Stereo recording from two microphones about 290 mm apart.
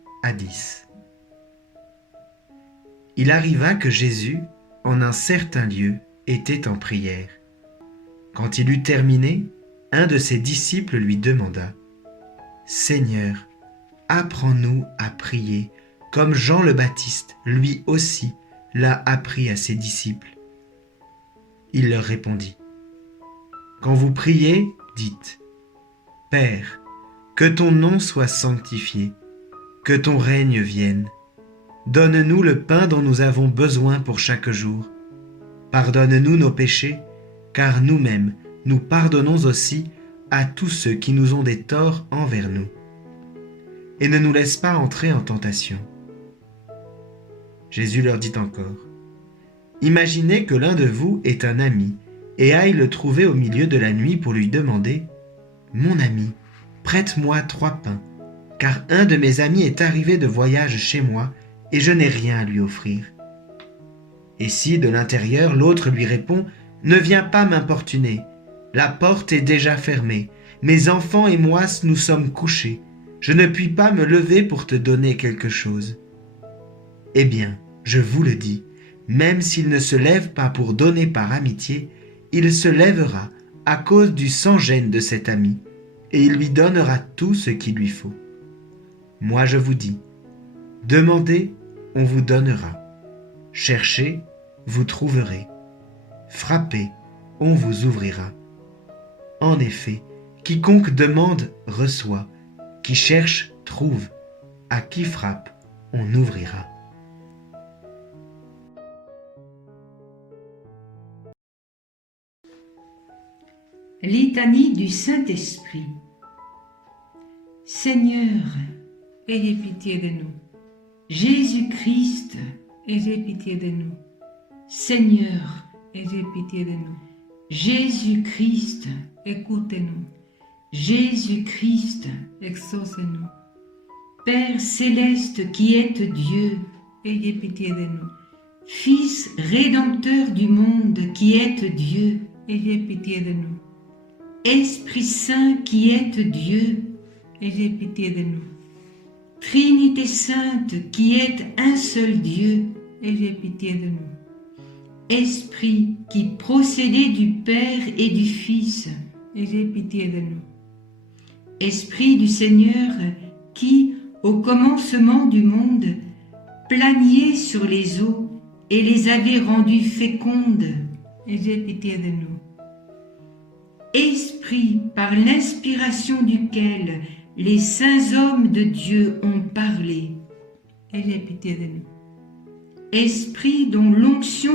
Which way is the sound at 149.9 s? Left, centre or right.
Left.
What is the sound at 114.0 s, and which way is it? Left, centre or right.
Speech, left.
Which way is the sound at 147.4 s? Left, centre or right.
Left.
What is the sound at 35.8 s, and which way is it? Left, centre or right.
A man's voice, right.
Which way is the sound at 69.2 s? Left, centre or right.
Right.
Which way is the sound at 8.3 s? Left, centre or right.
Right.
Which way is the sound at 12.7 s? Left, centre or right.
Right.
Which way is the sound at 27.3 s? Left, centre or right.
Right.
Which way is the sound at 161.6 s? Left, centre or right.
Left.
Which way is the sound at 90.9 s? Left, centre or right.
Right.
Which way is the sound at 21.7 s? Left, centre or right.
Right.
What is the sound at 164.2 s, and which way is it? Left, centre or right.
Speech, left.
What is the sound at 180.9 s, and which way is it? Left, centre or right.
Speech, left.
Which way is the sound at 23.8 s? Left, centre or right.
Right.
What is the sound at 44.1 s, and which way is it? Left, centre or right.
Speech, right.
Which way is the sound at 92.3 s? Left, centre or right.
Right.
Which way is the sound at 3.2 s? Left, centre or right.
Right.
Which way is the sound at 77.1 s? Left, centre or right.
Right.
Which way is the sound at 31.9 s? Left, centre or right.
Right.